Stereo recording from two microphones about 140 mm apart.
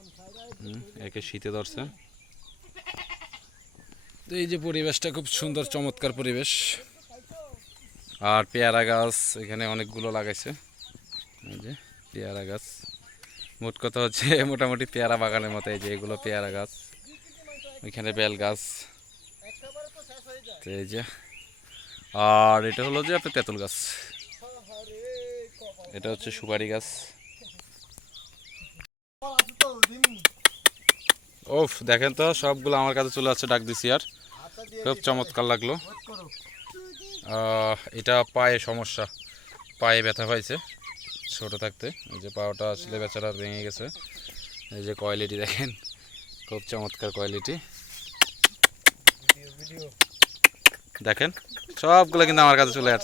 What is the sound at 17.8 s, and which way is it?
Speech, centre (ahead or behind).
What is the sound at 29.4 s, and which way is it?
Chop, 5° right (ahead or behind).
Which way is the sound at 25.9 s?
5° left (ahead or behind).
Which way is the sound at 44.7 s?
5° right (ahead or behind).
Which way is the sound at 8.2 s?
Centre (ahead or behind).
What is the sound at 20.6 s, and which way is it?
Speech, 5° right (ahead or behind).